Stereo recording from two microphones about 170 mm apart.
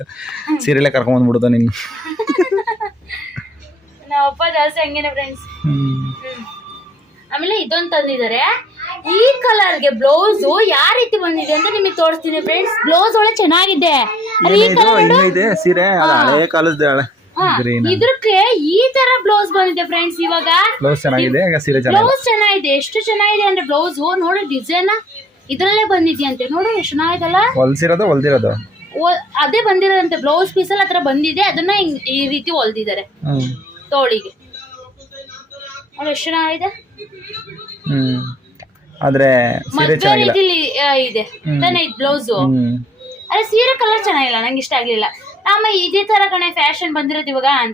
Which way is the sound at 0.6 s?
Centre (ahead or behind).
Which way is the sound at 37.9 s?
15° right (ahead or behind).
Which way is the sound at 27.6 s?
15° right (ahead or behind).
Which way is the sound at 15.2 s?
15° right (ahead or behind).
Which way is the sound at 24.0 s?
Centre (ahead or behind).